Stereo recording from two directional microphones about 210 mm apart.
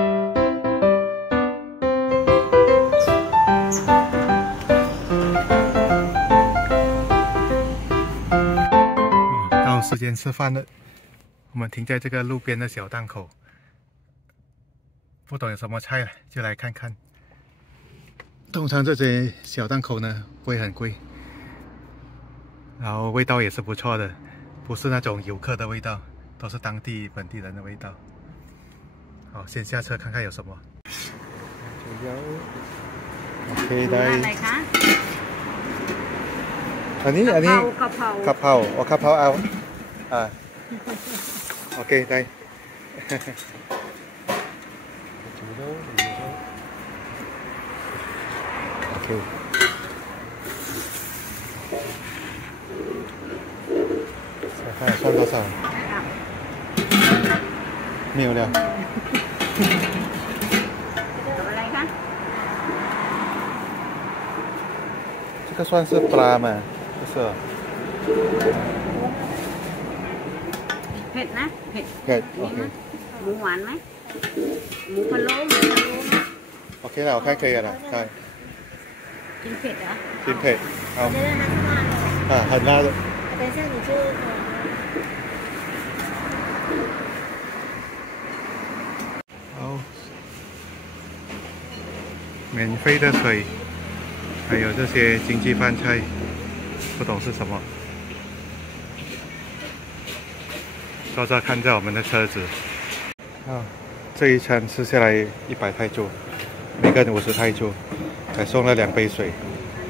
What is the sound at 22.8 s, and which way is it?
A man's voice, 15° right (ahead or behind).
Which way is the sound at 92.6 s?
10° right (ahead or behind).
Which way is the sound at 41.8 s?
15° right (ahead or behind).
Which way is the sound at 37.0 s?
5° right (ahead or behind).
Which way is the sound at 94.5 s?
10° right (ahead or behind).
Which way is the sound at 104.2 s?
5° left (ahead or behind).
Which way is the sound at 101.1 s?
10° right (ahead or behind).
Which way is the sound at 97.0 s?
10° right (ahead or behind).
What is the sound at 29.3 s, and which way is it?
A man's voice, 10° right (ahead or behind).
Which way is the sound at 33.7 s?
20° right (ahead or behind).